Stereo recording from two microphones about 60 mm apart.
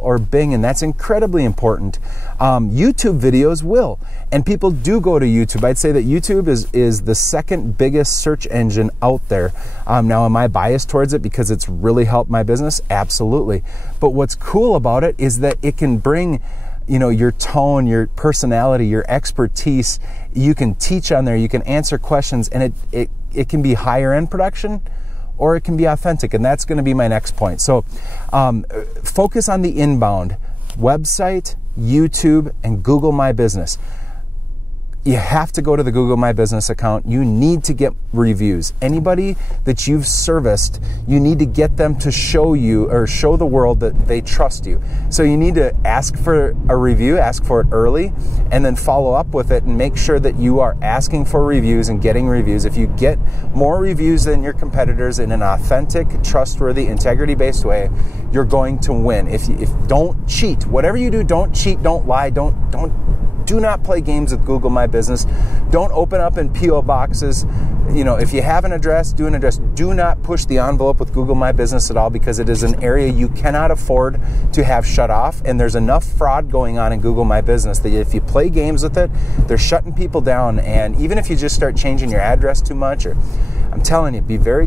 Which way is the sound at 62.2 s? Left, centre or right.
Right.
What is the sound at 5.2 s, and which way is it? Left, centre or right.
Speech, right.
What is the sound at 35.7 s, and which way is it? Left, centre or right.
Speech, right.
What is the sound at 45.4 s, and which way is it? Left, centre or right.
Speech, centre.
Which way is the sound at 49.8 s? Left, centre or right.
Right.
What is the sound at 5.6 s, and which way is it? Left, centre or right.
Speech, centre.